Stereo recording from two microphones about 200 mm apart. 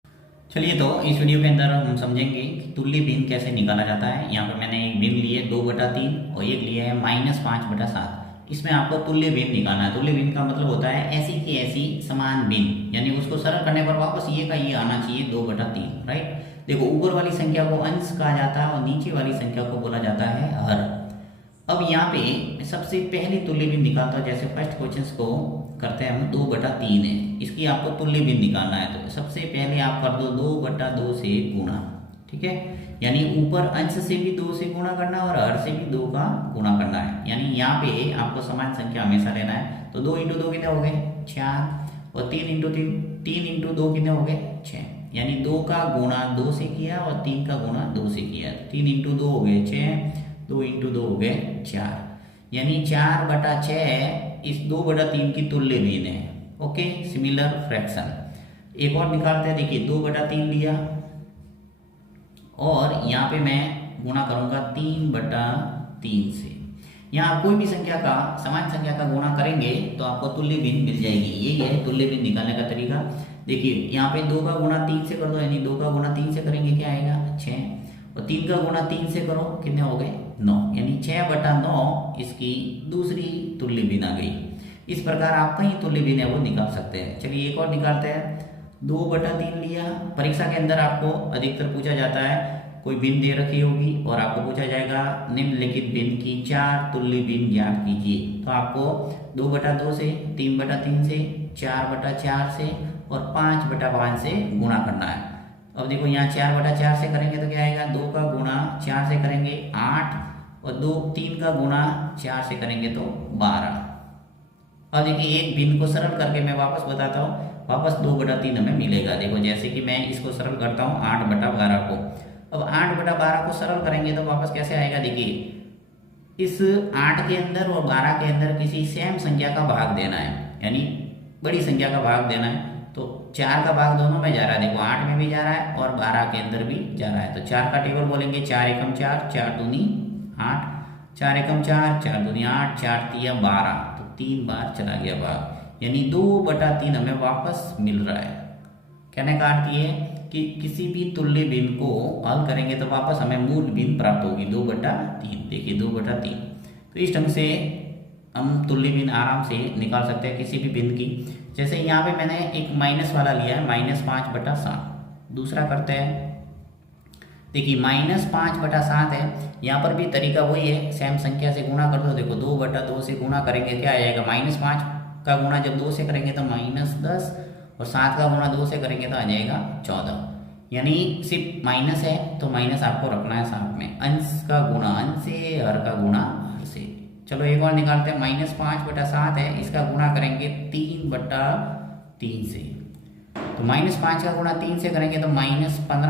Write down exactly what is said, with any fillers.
चलिए तो इस वीडियो के अंदर हम समझेंगे कि तुल्य भिन्न कैसे निकाला जाता है। यहाँ पर मैंने एक भिन्न ली है दो बटा तीन और एक लिया है माइनस पाँच बटा सात। इसमें आपको तुल्य भिन्न निकालना है। तुल्य भिन्न का मतलब होता है ऐसी की ऐसी समान भिन्न, यानी उसको सरल करने पर वापस ये का ये आना चाहिए दो बटा तीन। राइट, देखो ऊपर वाली संख्या को अंश कहा जाता है और नीचे वाली संख्या को बोला जाता है हर। अब यहाँ पे सबसे पहले तुल्य भिन्न निकालता हूँ, जैसे फर्स्ट क्वेश्चन को करते हैं हम, दो बटा तीन है, इसकी आपको तुल्य भिन्न निकालना है। तो सबसे पहले आप कर दो दो बटा दो से गुणा, ठीक है, यानी ऊपर अंश से भी दो से गुणा करना और हर से भी दो का गुणा करना है। यानी यहाँ पे आपको समान संख्या हमेशा लेना है। तो दो इंटू दो कितने हो गए चार और तीन इंटू तीन तीन इंटू दो कितने हो गए छः, यानी दो का गुणा दो से किया और तीन का गुणा दो से किया। तीन इंटू दो हो गए छः, दो इंटू दो हो गए चार, यानी चार बटा छः इस दो बटा तीन की तुल्य भिन्न है। ओके, सिमिलर फ्रैक्शन एक और निकालते हैं। देखिए दो बटा तीन लिया और यहाँ पे मैं गुणा करूंगा तीन बटा तीन से। यहाँ कोई भी संख्या का समान संख्या का गुणा करेंगे तो आपको तुल्य भिन्न मिल जाएगी। यही है तुल्य भिन्न निकालने का तरीका। देखिए यहाँ पे दो का गुणा तीन से कर दो, यानी दो का गुणा तीन से करेंगे क्या आएगा छः, और तीन का गुणा तीन से करो कितने हो गए नौ, यानी छः बटा नौ इसकी दूसरी तुल्य भिन्न आ गई। इस प्रकार आप कई तुल्य भिन्न है वो निकाल सकते हैं। चलिए एक और निकालते हैं। दो बटा तीन लिया। परीक्षा के अंदर आपको अधिकतर पूछा जाता है, कोई भिन्न दे रखी होगी और आपको पूछा जाएगा निम्नलिखित भिन्न की चार तुल्य भिन्न ज्ञात कीजिए। तो आपको दो बटा दो से, तीन बटा तीन से, चार बटा चार से और पाँच बटा पाँच से गुणा करना है। अब देखो यहाँ चार बटा चार से करेंगे तो क्या आएगा, दो का गुणा चार से करेंगे आठ और दो तीन का गुणा चार से करेंगे तो बारह। अब देखिए एक भिन्न को सरल करके मैं वापस बताता हूँ, वापस दो बटा तीन हमें मिलेगा। देखो जैसे कि मैं इसको सरल करता हूँ आठ बटा बारह को। अब आठ बटा बारह को सरल करेंगे तो वापस कैसे आएगा, देखिए इस आठ के अंदर और बारह के अंदर किसी सेम संख्या का भाग देना है, यानी बड़ी संख्या का भाग देना है। तो चार का भाग दोनों में जा रहा है, देखो आठ में भी जा रहा है और बारह के अंदर भी जा रहा है। तो चार का टेबल बोलेंगे, चार एकम चार, चार दूनी आठ, चार एकम चार, चार दूनी आठ, चार तिया बारह, तो तीन बार चला गया भाग, यानी दो बटा तीन हमें वापस मिल रहा है। कहने का अर्थ ये है कि किसी भी तुल्य भिन्न को हल करेंगे तो वापस हमें मूल भिन्न प्राप्त होगी दो बटा तीन। देखिए दो बटा तीन। तो इस ढंग से हम तुल्य भिन्न आराम से निकाल सकते हैं किसी भी भिन्न की। जैसे यहाँ पे मैंने एक माइनस वाला लिया है, माइनस पाँच बटा सात। दूसरा करते हैं। देखिए माइनस पाँच बटा सात है, यहाँ पर भी तरीका वही है, सेम संख्या से गुणा कर दो। देखो दो बटा दो से गुणा करेंगे क्या आएगा, माइनस पाँच का गुणा जब दो से करेंगे तो माइनस दस और सात का गुणा दो से करेंगे तो आ जाएगा चौदह। यानी सिर्फ माइनस है तो माइनस आपको रखना है साथ में, अंश का गुणा अंश से, हर का गुणा हर से। चलो एक और निकालते हैं। माइनस पाँच बटा सात है, इसका गुणा करेंगे तीन बटा तीन से। तो माइनस पाँच का गुणा तीन से करेंगे तो माइनस पंद्रह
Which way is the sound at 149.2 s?
60° left (ahead or behind).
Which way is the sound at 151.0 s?
60° left (ahead or behind).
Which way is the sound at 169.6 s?
60° left (ahead or behind).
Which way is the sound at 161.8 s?
60° left (ahead or behind).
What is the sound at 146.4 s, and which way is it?
Speech, 60° left (ahead or behind).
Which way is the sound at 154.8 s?
60° left (ahead or behind).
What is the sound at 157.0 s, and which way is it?
Speech, 60° left (ahead or behind).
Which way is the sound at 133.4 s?
60° left (ahead or behind).